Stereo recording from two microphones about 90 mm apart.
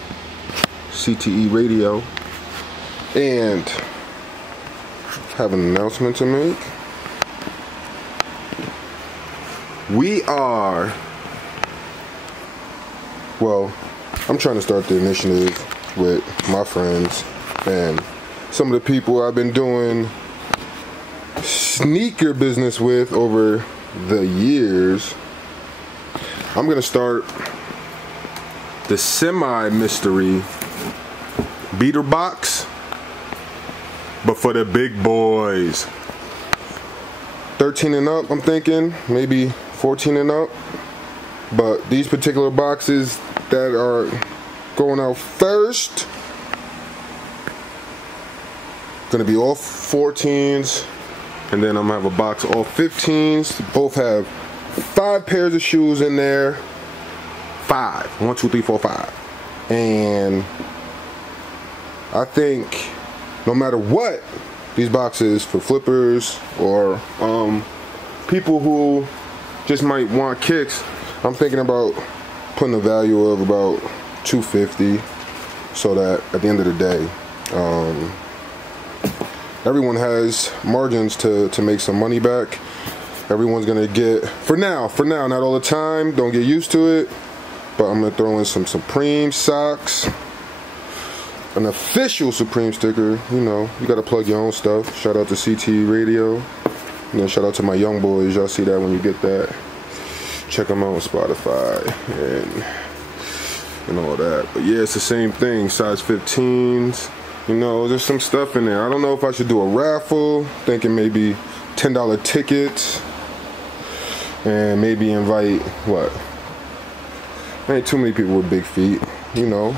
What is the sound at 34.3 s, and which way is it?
Speech, centre (ahead or behind).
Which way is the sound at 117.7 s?
5° left (ahead or behind).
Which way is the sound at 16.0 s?
5° left (ahead or behind).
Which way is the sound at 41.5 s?
Centre (ahead or behind).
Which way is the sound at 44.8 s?
5° left (ahead or behind).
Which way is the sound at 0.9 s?
5° left (ahead or behind).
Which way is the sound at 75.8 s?
5° left (ahead or behind).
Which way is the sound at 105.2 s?
20° right (ahead or behind).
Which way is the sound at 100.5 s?
5° right (ahead or behind).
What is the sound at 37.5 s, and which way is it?
Speech, centre (ahead or behind).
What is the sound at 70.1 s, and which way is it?
Speech, 15° left (ahead or behind).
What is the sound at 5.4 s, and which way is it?
Speech, 5° left (ahead or behind).